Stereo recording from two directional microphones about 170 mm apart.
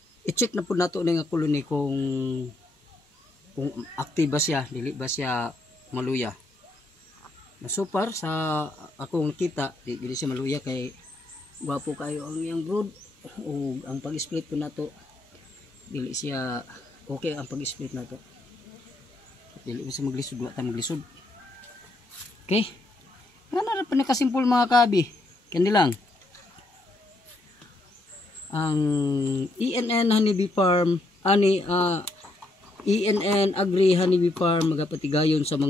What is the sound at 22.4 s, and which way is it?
Speech, 35° left (ahead or behind).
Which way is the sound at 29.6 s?
35° left (ahead or behind).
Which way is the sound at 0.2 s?
15° left (ahead or behind).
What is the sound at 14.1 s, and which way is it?
Speech, 15° left (ahead or behind).